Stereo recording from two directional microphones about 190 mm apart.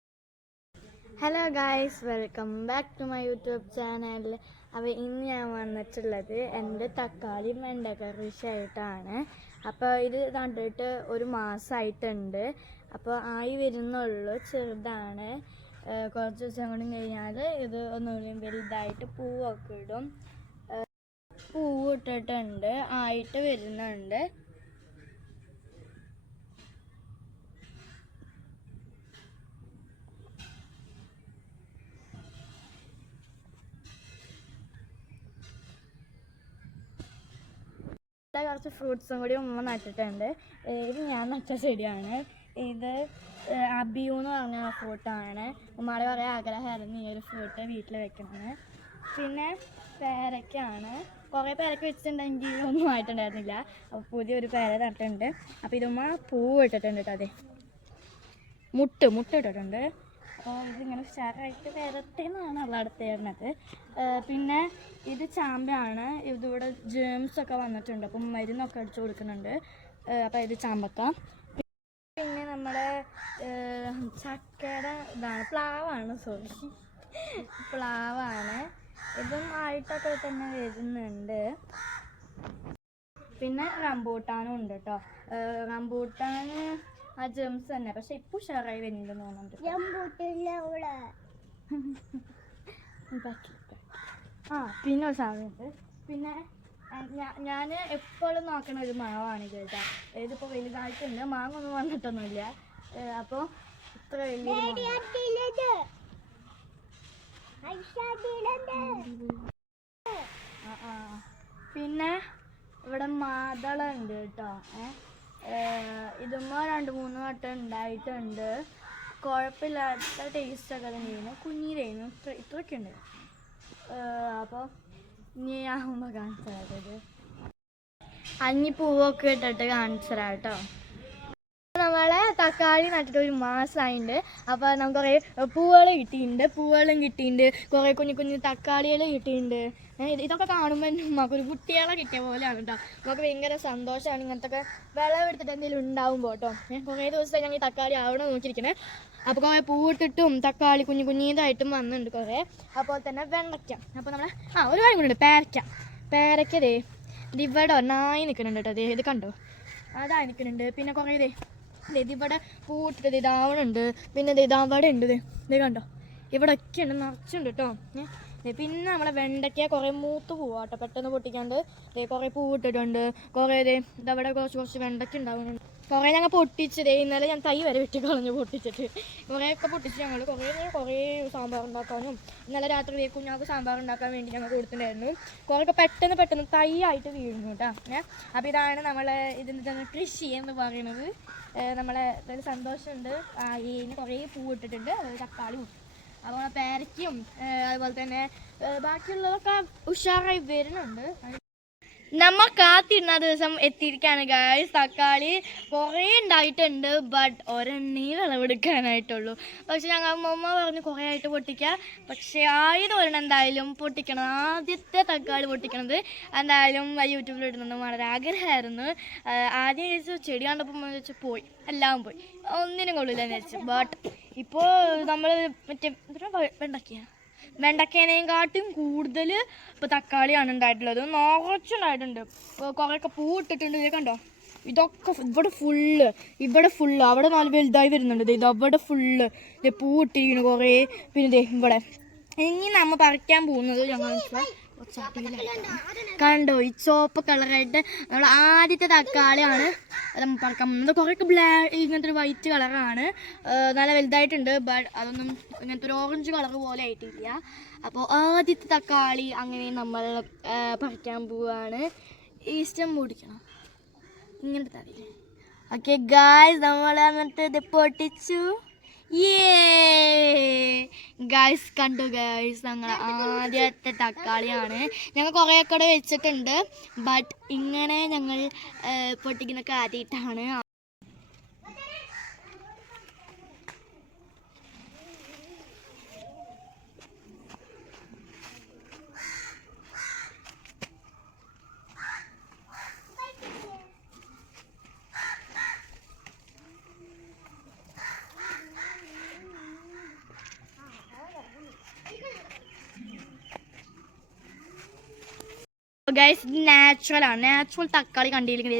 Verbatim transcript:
Hello guys, welcome back to my YouTube channel. അപ്പോൾ ഇന്ന് ഞാൻ വന്നിട്ടുള്ളത് എൻ്റെ തക്കാളി വെണ്ടക്ക കൃഷിയായിട്ടാണ്. അപ്പോൾ ഇത് കണ്ടിട്ട് ഒരു മാസമായിട്ടുണ്ട്. അപ്പോൾ ആയി വരുന്നുള്ളൂ, ചെറുതാണ്. കുറച്ച് ദിവസം കൂടി കഴിഞ്ഞാൽ ഇത് ഒന്നുകൂടി വലുതായിട്ട് പൂവൊക്കെ ഇടും. പൂവ് ഇട്ടിട്ടുണ്ട്, ആയിട്ട് വരുന്നുണ്ട്. കുറച്ച് ഫ്രൂട്ട്സും കൂടി ഉമ്മ നട്ടിട്ടുണ്ട്. ഇത് ഞാൻ നട്ട ചെടിയാണ്. ഇത് അബിയു എന്ന് പറഞ്ഞ ഫ്രൂട്ടാണ്. ഉമ്മയുടെ കുറേ ആഗ്രഹമായിരുന്നു ഈ ഒരു ഫ്രൂട്ട് വീട്ടിൽ വെക്കുന്നത്. പിന്നെ പേരയ്ക്കാണ്. കുറേ പേരയ്ക്ക് വെച്ചിട്ടുണ്ടെങ്കിൽ ഒന്നും ആയിട്ടുണ്ടായിരുന്നില്ല. അപ്പോൾ പുതിയൊരു പേര നട്ടിട്ടുണ്ട്. അപ്പോൾ ഇതുമ്മ പൂവ് ഇട്ടിട്ടുണ്ട് കേട്ടോ. അതെ, മുട്ട് മുട്ട ഇട്ടിട്ടുണ്ട്. അപ്പോൾ ഇതിങ്ങനെ സ്റ്റാറായിട്ട് വരട്ടെന്നാണ് ഉള്ള അടുത്ത് വരുന്നത്. പിന്നെ ഇത് ചാമ്പയാണ്. ഇതിവിടെ ജേംസൊക്കെ വന്നിട്ടുണ്ട്, അപ്പം മരുന്നൊക്കെ അടിച്ചു കൊടുക്കുന്നുണ്ട്. അപ്പോൾ ഇത് ചാമ്പക്ക. പിന്നെ നമ്മുടെ ചക്കയുടെ ഇതാണ്, പ്ലാവാണ്, സോറി പ്ലാവാണ്. ഇതും ആയിട്ടൊക്കെ തന്നെ വരുന്നുണ്ട്. പിന്നെ റംബൂട്ടാനും ഉണ്ട് കേട്ടോ. റംബൂട്ടാൻ ആ ജെംസ് തന്നെ, പക്ഷെ ഇപ്പൊ ഉഷാറായി വരുന്നുണ്ടെന്ന് തോന്നുന്നുണ്ട്. ആ പിന്നെ ഒരു സാധനമുണ്ട്. പിന്നെ ഞാൻ എപ്പോഴും നോക്കണ ഒരു മാവാണ് ഇത് കേട്ടോ. ഇതിപ്പോൾ വലുതായിട്ടുണ്ട്, മാങ്ങ ഒന്നും വന്നിട്ടൊന്നുമില്ല. അപ്പോൾ ഇത്ര വലിയ ആ ആ പിന്നെ ഇവിടെ മാതള ഉണ്ട് കേട്ടോ. ഇതുമ്മ രണ്ട് മൂന്ന് വട്ടം ഉണ്ടായിട്ടുണ്ട്. കുഴപ്പമില്ലാത്ത ടേസ്റ്റൊക്കെ തന്നെയായിരുന്നു. കുഞ്ഞിലായിരുന്നു, ഇത്ര ഇത്രയൊക്കെ ഉണ്ട്. അപ്പോൾ ഇനി ആകുമ്പോൾ കാണിച്ചു തരാം. അഞ്ഞി പൂവൊക്കെ ഇട്ടിട്ട് കാണിച്ചു തരാം കേട്ടോ. നമ്മളെ തക്കാളി നട്ടിട്ട് ഒരു മാസമായിട്ടുണ്ട്. അപ്പോൾ നമുക്ക് കുറേ പൂവുകൾ കിട്ടിയിട്ടുണ്ട്, പൂവുകളും കിട്ടിയിട്ടുണ്ട്. കുറേ കുഞ്ഞു കുഞ്ഞു തക്കാളികൾ കിട്ടിയിട്ടുണ്ട്. ഇതൊക്കെ കാണുമ്പോൾ നമുക്കൊരു കുട്ടികളെ കിട്ടിയ പോലെയാണ് കേട്ടോ. നമുക്ക് ഭയങ്കര സന്തോഷമാണ് ഇങ്ങനത്തെ ഒക്കെ വിളവെടുത്തിട്ട് എന്തെങ്കിലും ഉണ്ടാവുമ്പോൾ കേട്ടോ. കുറേ ദിവസമായി ഞങ്ങൾ ഈ തക്കാളി അവിടെ നോക്കിയിരിക്കണേ. അപ്പോൾ കുറേ പൂവിട്ടിട്ടും തക്കാളി കുഞ്ഞു കുഞ്ഞിതായിട്ടും വന്നിട്ടുണ്ട് കുറേ. അപ്പോൾ തന്നെ വെണ്ടയ്ക്ക. അപ്പോൾ നമ്മൾ ആ ഒരു കാര്യം കൂടെ ഉണ്ട്, പേരയ്ക്ക. പേരയ്ക്കതേ ഇവിടെ നായി നിൽക്കുന്നുണ്ട് കേട്ടോ. അതേ ഇത് കണ്ടോ, അതായിരിക്കുന്നുണ്ട്. പിന്നെ കുറേ ഇതേ ഇതിവിടെ പൂട്ടിട്ട് ഇതാവണുണ്ട്. പിന്നെ ഇത് ഇതാവടെ ഉണ്ട്. ഇത് കണ്ടോ ഇവിടെ ഒക്കെ ഉണ്ട്, നിറച്ചുണ്ട് കേട്ടോ. പിന്നെ നമ്മളെ വെണ്ടയ്ക്ക കുറേ മൂത്ത് പോവാട്ടോ, പെട്ടെന്ന് പൊട്ടിക്കാണ്ട്. ഇതേ കുറേ പൂവിട്ടിട്ടുണ്ട്. കുറേ ഇതേ ഇതവിടെ കുറച്ച് കുറച്ച് വെണ്ടയ്ക്ക ഉണ്ടാവുന്നുണ്ട്. കുറേ ഞങ്ങൾ പൊട്ടിച്ചതേ ഇന്നലെ ഞാൻ തൈ വരെ വെട്ടി കളഞ്ഞ് പൊട്ടിച്ചിട്ട് കുറേയൊക്കെ പൊട്ടിച്ച് ഞങ്ങൾ കുറേ കുറേ സാമ്പാർ ഉണ്ടാക്കാനും ഇന്നലെ രാത്രി വേക്കും ഞങ്ങൾക്ക് സാമ്പാർ ഉണ്ടാക്കാൻ വേണ്ടി ഞങ്ങൾ കൊടുത്തിട്ടുണ്ടായിരുന്നു. കുറേയൊക്കെ പെട്ടെന്ന് പെട്ടെന്ന് തൈ ആയിട്ട് വീഴുന്നു കേട്ടോ. അപ്പോൾ ഇതാണ് നമ്മളെ ഇതിൻ്റെ കൃഷി എന്ന് പറയുന്നത്. നമ്മളെ ഒരു സന്തോഷമുണ്ട്. ഇതിന് കുറേ പൂവിട്ടിട്ടുണ്ട്, തക്കാളിയും അതുപോലെ പേരയ്ക്കും അതുപോലെ തന്നെ ബാക്കിയുള്ളതൊക്കെ ഉഷാറായി വരുന്നുണ്ട്. നമ്മ കാത്തിരുന്ന ദിവസം എത്തിയിരിക്കുകയാണ് ഗായ്സ്. തക്കാളി കുറേ ഉണ്ടായിട്ടുണ്ട്, ബട്ട് ഒരെണ്ണേ വിളവെടുക്കാനായിട്ടുള്ളൂ. പക്ഷെ ഞങ്ങൾ അമ്മ പറഞ്ഞ് കുറേ ആയിട്ട് പൊട്ടിക്കുക. പക്ഷേ ആദ്യം ഒരെണ്ണം എന്തായാലും പൊട്ടിക്കണം. ആദ്യത്തെ തക്കാളി പൊട്ടിക്കണത് എന്തായാലും യൂട്യൂബിൽ ഇടുന്നത് വളരെ ആഗ്രഹമായിരുന്നു. ആദ്യം ചോദിച്ചു ചെടി കണ്ടപ്പോൾ ചോദിച്ചാൽ പോയി, എല്ലാം പോയി, ഒന്നിനും കൊള്ളില്ലെന്ന് വെച്ചു. ബട്ട് ഇപ്പോൾ നമ്മൾ മറ്റേ വെണ്ടയ്ക്ക വെണ്ടക്കേനെയും കാട്ടും കൂടുതൽ ഇപ്പോൾ തക്കാളിയാണ് ഉണ്ടായിട്ടുള്ളത്. നിറച്ചുണ്ടായിട്ടുണ്ട്. കുറേയൊക്കെ പൂ ഇട്ടിട്ടുണ്ട്. ഇത് കണ്ടോ, ഇതൊക്കെ ഇവിടെ ഫുള്ള് ഇവിടെ ഫുള്ള് അവിടെ നാല് വലുതായി വരുന്നുണ്ട്. ഇത് അവിടെ ഫുള്ള് ഇത് പൂ ഇട്ടിരിക്കുന്നു കുറേ. പിന്നെ ഇത് ഇവിടെ ഇനി നമ്മൾ പറിക്കാൻ പോകുന്നത് ഞങ്ങൾ കണ്ടോ ഈ ചോപ്പ് കളറായിട്ട് നമ്മൾ ആദ്യത്തെ തക്കാളിയാണ് നമ്മൾ പറിക്കാൻ പോകുന്നത്. കുറേയൊക്കെ ബ്ലാക്ക് ഇങ്ങനത്തെ ഒരു വൈറ്റ് കളറാണ്, നല്ല വലുതായിട്ടുണ്ട്. ബട്ട് അതൊന്നും ഇങ്ങനത്തെ ഒരു ഓറഞ്ച് കളർ പോലെ ആയിട്ടില്ല. അപ്പോൾ ആദ്യത്തെ തക്കാളി അങ്ങനെ നമ്മൾ പറിക്കാൻ പോവുകയാണ്. ഈസ്റ്റം പൊടിക്കണം ഇങ്ങനത്തെ തറിയില്ലേ. ഓക്കെ ഗായ്സ്, നമ്മൾ എന്നിട്ട് ഇത് പൊട്ടിച്ചു. ഗായ്സ് കണ്ടു ഗായ്സ്, ഞങ്ങൾ ആദ്യത്തെ തക്കാളിയാണ്. ഞങ്ങൾ കുറേയൊക്കെ വെച്ചിട്ടുണ്ട്, ബട്ട് ഇങ്ങനെ ഞങ്ങൾ പൊട്ടിക്കുന്നൊക്കെ ആദ്യമായിട്ടാണ്. ഗൈസ് നാച്ചുറലാണ്, നാച്ചുറൽ തക്കാളി കണ്ടിരിക്കുന്നത്.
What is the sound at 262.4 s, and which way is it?
Speech, 55° left (ahead or behind).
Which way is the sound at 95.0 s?
10° right (ahead or behind).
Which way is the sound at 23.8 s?
45° left (ahead or behind).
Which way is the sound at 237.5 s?
40° left (ahead or behind).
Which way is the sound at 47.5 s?
35° left (ahead or behind).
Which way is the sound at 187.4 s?
55° left (ahead or behind).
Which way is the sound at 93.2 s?
25° left (ahead or behind).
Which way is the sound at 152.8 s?
15° left (ahead or behind).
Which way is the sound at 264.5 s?
65° left (ahead or behind).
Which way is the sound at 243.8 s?
30° left (ahead or behind).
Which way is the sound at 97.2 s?
10° left (ahead or behind).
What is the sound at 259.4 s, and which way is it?
Speech, 20° left (ahead or behind).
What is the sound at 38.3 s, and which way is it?
Speech, 20° left (ahead or behind).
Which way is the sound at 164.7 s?
50° left (ahead or behind).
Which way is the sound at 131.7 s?
20° left (ahead or behind).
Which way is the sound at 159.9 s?
65° left (ahead or behind).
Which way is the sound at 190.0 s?
65° left (ahead or behind).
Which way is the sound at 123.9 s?
5° left (ahead or behind).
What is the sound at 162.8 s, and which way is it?
A woman's voice, 45° left (ahead or behind).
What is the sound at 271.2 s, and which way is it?
A woman's voice, 35° left (ahead or behind).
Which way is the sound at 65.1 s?
55° left (ahead or behind).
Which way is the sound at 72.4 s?
Centre (ahead or behind).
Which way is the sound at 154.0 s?
65° left (ahead or behind).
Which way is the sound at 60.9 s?
45° left (ahead or behind).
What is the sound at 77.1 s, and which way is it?
Speech, 10° left (ahead or behind).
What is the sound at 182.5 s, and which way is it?
A woman's voice, 45° left (ahead or behind).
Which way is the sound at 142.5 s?
55° left (ahead or behind).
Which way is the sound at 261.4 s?
25° left (ahead or behind).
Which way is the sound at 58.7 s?
40° left (ahead or behind).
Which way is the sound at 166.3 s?
55° left (ahead or behind).